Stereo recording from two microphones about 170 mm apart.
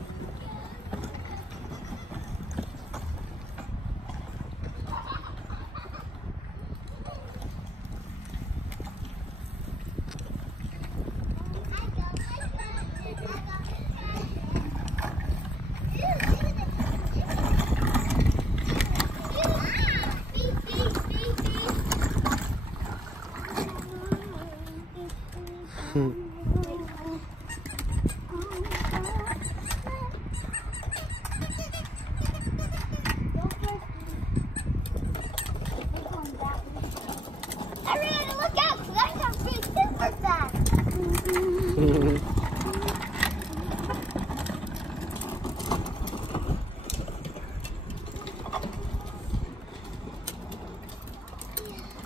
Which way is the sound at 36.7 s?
30° left (ahead or behind).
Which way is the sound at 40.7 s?
5° right (ahead or behind).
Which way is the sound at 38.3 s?
15° right (ahead or behind).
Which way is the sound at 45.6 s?
25° left (ahead or behind).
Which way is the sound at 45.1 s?
15° left (ahead or behind).